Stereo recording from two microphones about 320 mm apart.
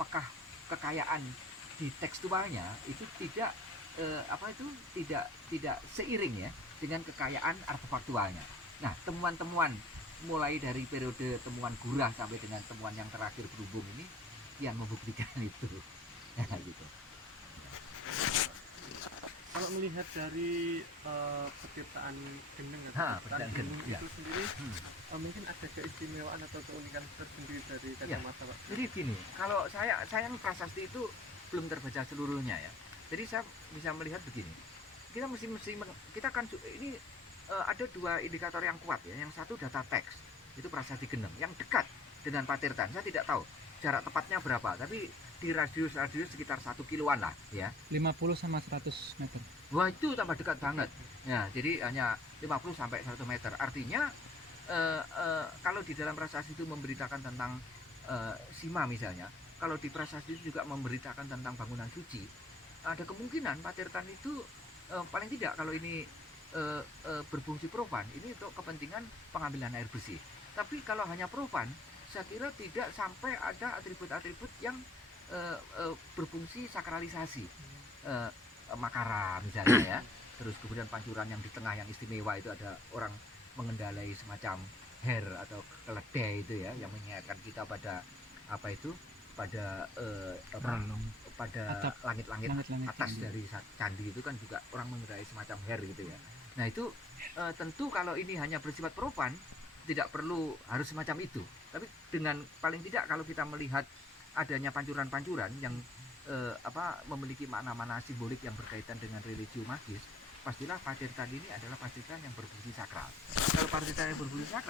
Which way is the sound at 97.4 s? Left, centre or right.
Centre.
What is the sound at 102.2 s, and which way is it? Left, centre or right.
Speech, centre.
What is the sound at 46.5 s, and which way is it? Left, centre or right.
Speech, centre.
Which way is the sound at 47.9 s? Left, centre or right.
Right.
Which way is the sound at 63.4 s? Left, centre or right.
Centre.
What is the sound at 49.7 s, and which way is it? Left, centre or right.
Speech, centre.